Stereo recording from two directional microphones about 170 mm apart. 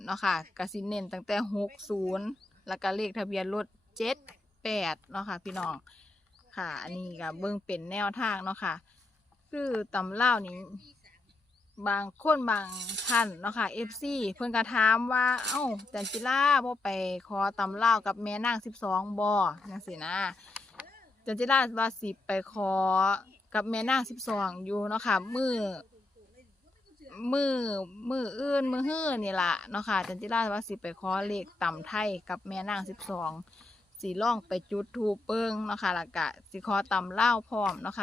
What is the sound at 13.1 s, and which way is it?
Speech, 10° left (ahead or behind).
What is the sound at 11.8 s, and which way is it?
Speech, 10° left (ahead or behind).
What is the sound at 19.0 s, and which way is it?
Speech, 10° left (ahead or behind).